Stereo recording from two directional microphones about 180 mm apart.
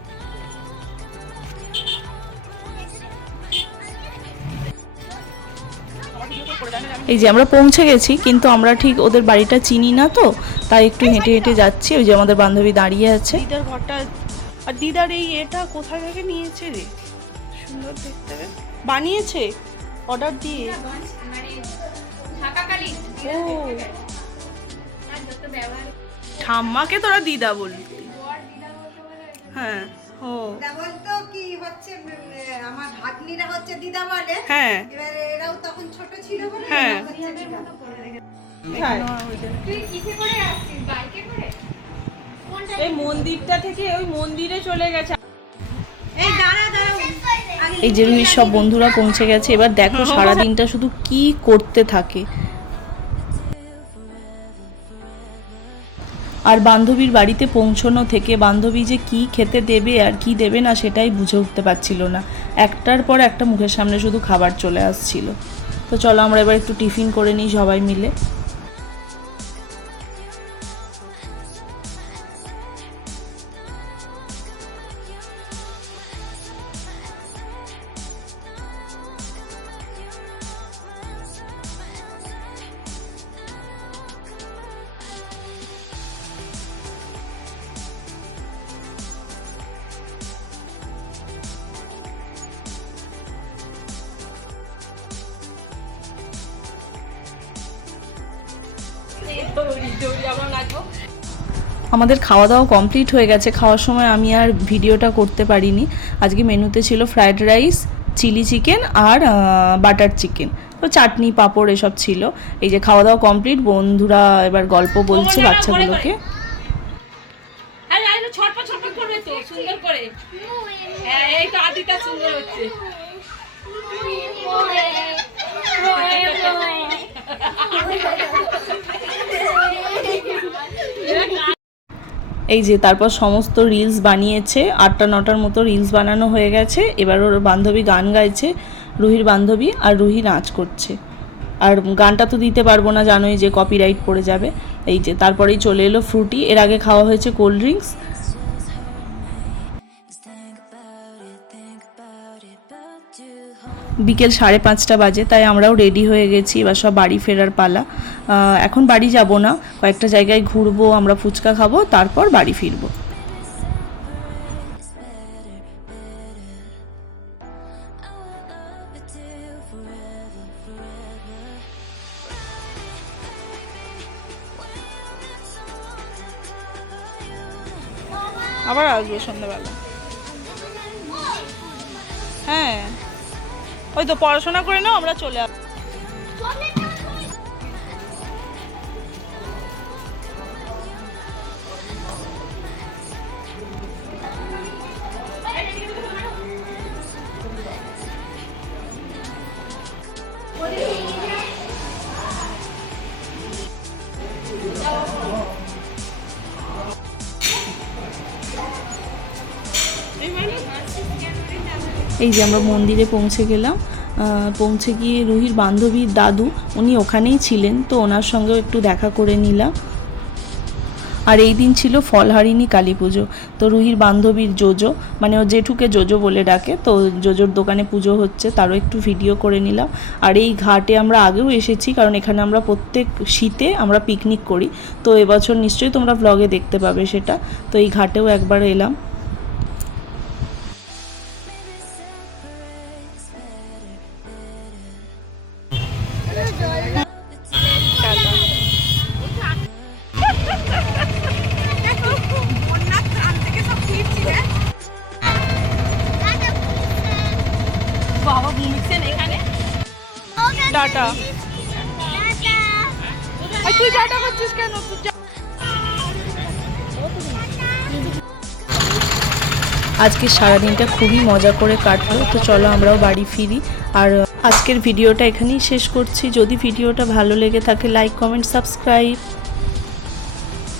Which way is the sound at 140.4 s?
35° left (ahead or behind).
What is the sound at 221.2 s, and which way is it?
A woman's voice, 60° left (ahead or behind).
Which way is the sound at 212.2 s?
40° left (ahead or behind).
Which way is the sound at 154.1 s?
55° left (ahead or behind).